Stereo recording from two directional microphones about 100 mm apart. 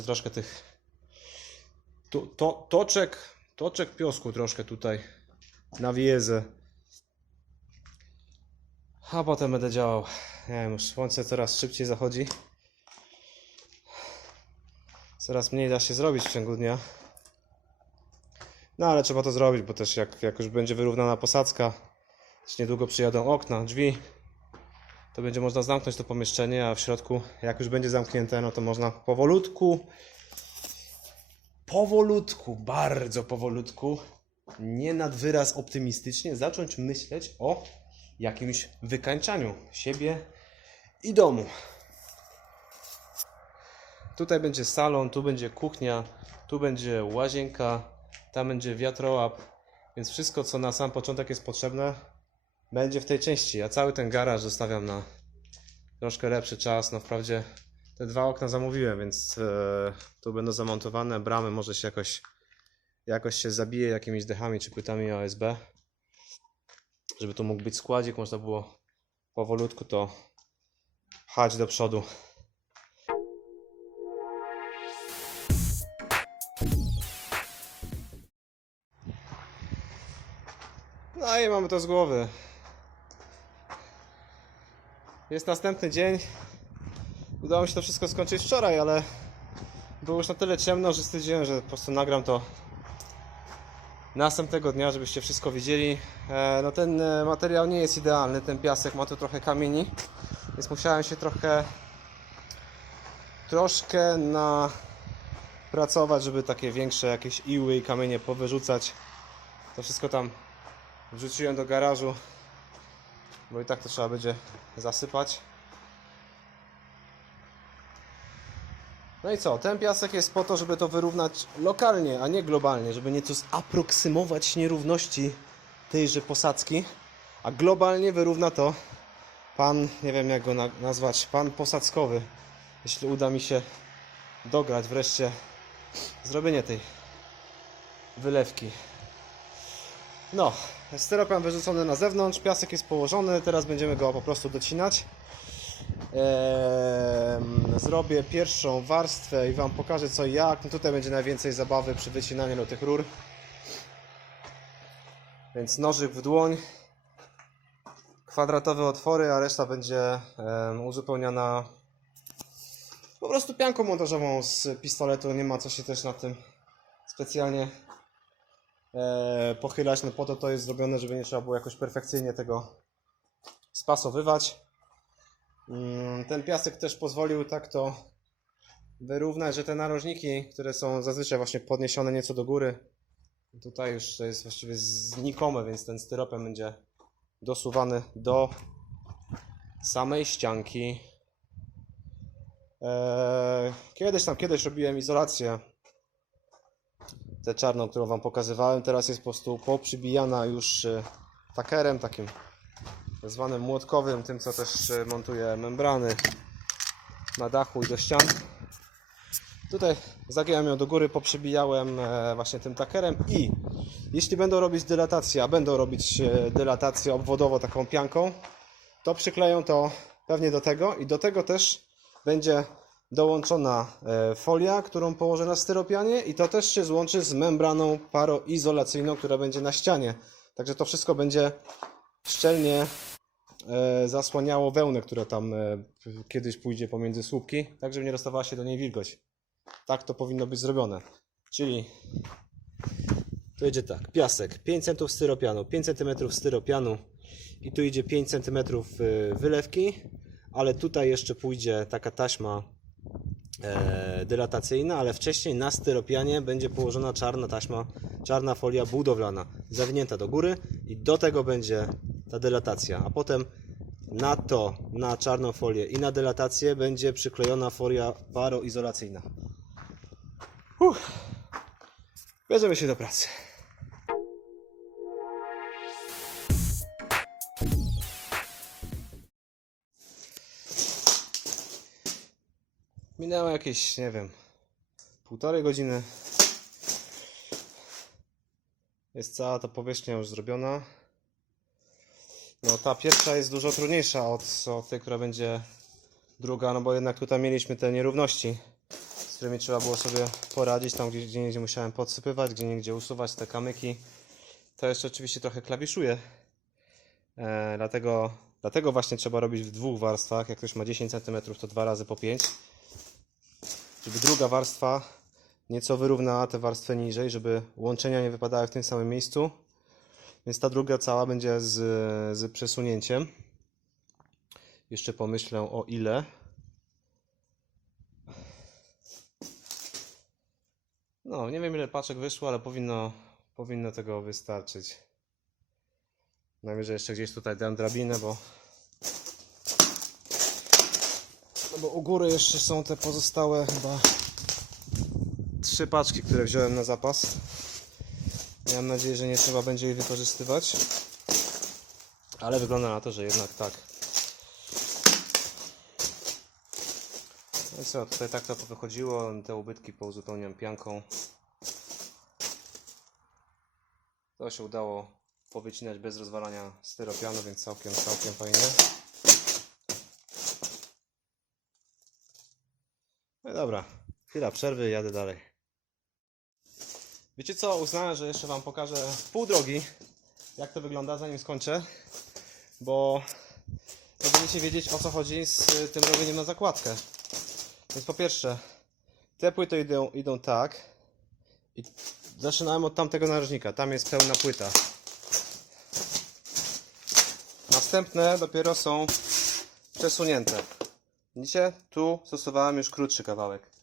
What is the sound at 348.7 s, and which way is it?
Speech, 30° right (ahead or behind).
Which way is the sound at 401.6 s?
10° right (ahead or behind).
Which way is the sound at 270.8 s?
10° right (ahead or behind).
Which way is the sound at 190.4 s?
15° right (ahead or behind).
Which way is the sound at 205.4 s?
45° left (ahead or behind).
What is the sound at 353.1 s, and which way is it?
Speech, 20° right (ahead or behind).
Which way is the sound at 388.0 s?
25° right (ahead or behind).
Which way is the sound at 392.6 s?
35° right (ahead or behind).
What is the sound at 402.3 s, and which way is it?
Speech, 40° right (ahead or behind).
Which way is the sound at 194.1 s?
20° right (ahead or behind).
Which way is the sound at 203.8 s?
5° right (ahead or behind).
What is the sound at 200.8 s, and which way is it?
Speech, 10° right (ahead or behind).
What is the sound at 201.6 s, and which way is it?
A man's voice, centre (ahead or behind).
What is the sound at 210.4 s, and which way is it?
Speech, 15° right (ahead or behind).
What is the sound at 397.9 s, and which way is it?
Speech, 35° right (ahead or behind).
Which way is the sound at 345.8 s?
25° right (ahead or behind).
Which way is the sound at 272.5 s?
Centre (ahead or behind).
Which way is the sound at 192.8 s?
25° right (ahead or behind).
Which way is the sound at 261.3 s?
5° right (ahead or behind).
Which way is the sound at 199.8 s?
20° right (ahead or behind).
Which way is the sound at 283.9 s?
20° right (ahead or behind).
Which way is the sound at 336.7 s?
5° right (ahead or behind).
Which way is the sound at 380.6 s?
25° right (ahead or behind).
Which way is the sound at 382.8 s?
5° left (ahead or behind).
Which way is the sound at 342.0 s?
35° right (ahead or behind).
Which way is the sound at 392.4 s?
50° right (ahead or behind).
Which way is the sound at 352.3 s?
10° right (ahead or behind).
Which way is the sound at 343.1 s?
50° right (ahead or behind).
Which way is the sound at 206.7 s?
Centre (ahead or behind).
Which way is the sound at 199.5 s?
35° right (ahead or behind).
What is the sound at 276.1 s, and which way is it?
Music, centre (ahead or behind).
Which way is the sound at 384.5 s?
40° right (ahead or behind).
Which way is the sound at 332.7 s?
15° right (ahead or behind).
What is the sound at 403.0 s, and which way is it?
Speech, 20° right (ahead or behind).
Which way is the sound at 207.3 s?
15° left (ahead or behind).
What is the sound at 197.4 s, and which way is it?
Speech, 10° right (ahead or behind).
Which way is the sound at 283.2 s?
15° right (ahead or behind).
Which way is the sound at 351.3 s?
10° left (ahead or behind).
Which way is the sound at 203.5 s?
30° right (ahead or behind).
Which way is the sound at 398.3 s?
50° right (ahead or behind).